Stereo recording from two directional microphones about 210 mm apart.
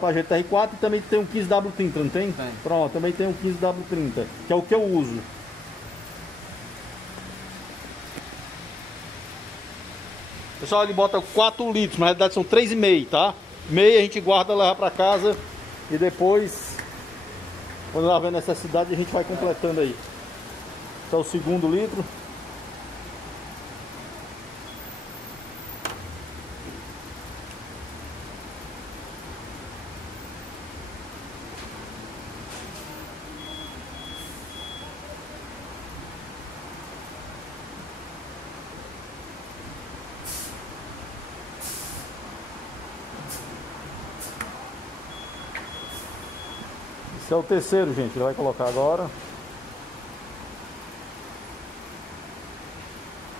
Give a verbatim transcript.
Pajero R quatro e também tem um quinze W trinta, não tem? Tem. Pronto, também tem um quinze W trinta, que é o que eu uso. Pessoal, ele bota quatro litros, na realidade são três e meio, tá? Meia a gente guarda, leva pra casa e depois, quando haver necessidade, a gente vai completando aí. Esse é o segundo litro. Esse é o terceiro, gente, ele vai colocar agora.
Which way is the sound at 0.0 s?
20° left (ahead or behind).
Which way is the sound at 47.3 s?
15° left (ahead or behind).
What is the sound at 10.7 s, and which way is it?
A man's voice, centre (ahead or behind).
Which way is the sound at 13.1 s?
Centre (ahead or behind).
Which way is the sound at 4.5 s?
10° left (ahead or behind).